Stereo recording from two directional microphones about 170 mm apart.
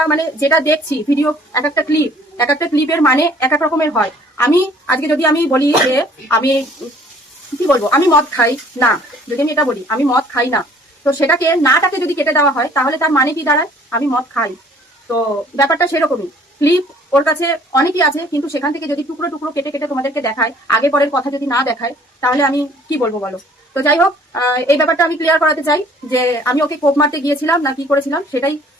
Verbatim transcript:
মানে যেটা দেখছি ভিডিও, এক একটা ক্লিপ এক একটা ক্লিপের মানে এক এক রকমের হয়। আমি আজকে যদি আমি বলি যে আমি কি বলবো, আমি মদ খাই না, যদি আমি এটা বলি আমি মদ খাই না, তো সেটাকে নাটাকে যদি কেটে দেওয়া হয় তাহলে তার মানে কি দাঁড়ায়, আমি মদ খাই। তো ব্যাপারটা সেরকমই। ক্লিপ ওর কাছে অনেকই আছে, কিন্তু সেখান থেকে যদি টুকরো টুকরো কেটে কেটে তোমাদেরকে দেখায়, আগে পরের কথা যদি না দেখায়, তাহলে আমি কি বলবো বলো। তো যাই হোক, এই ব্যাপারটা আমি ক্লিয়ার করাতে চাই যে আমি ওকে কোপ মারতে গিয়েছিলাম না কি করেছিলাম, সেটাই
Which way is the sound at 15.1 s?
20° left (ahead or behind).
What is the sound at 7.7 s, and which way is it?
A woman's voice, 15° left (ahead or behind).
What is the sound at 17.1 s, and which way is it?
Speech, 15° left (ahead or behind).